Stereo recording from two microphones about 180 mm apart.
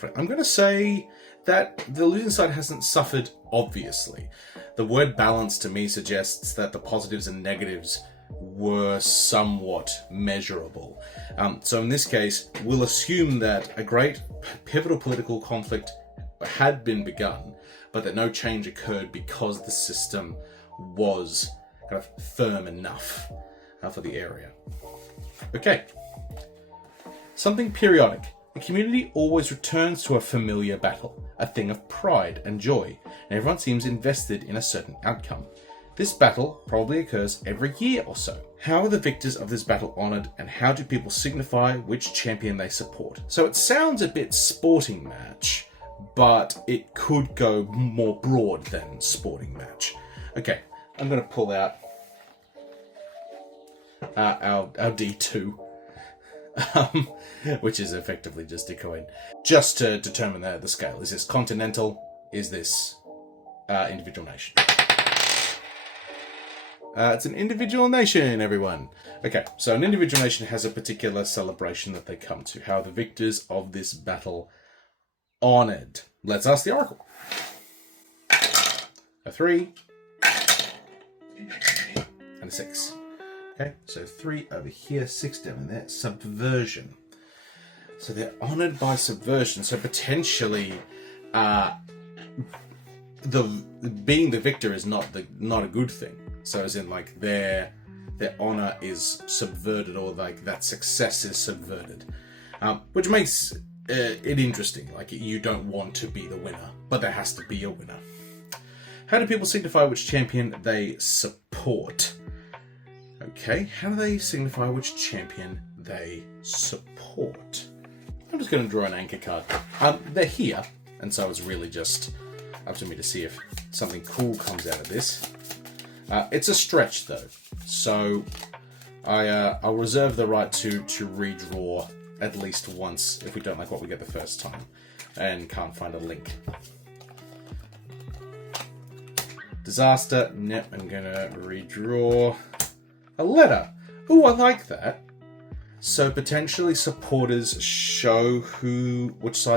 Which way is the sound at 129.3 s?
55° left (ahead or behind).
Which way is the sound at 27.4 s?
45° left (ahead or behind).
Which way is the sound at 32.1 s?
50° left (ahead or behind).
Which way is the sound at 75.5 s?
60° left (ahead or behind).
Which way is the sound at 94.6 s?
55° left (ahead or behind).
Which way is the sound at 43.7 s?
55° left (ahead or behind).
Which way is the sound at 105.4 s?
60° left (ahead or behind).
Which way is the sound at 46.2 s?
60° left (ahead or behind).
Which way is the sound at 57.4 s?
50° left (ahead or behind).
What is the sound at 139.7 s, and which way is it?
Speech, 50° left (ahead or behind).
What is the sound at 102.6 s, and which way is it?
Speech, 80° left.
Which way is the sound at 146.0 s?
55° left (ahead or behind).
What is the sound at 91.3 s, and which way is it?
Speech, 50° left (ahead or behind).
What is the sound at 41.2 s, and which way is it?
Speech, 60° left (ahead or behind).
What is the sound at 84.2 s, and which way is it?
Speech, 75° left (ahead or behind).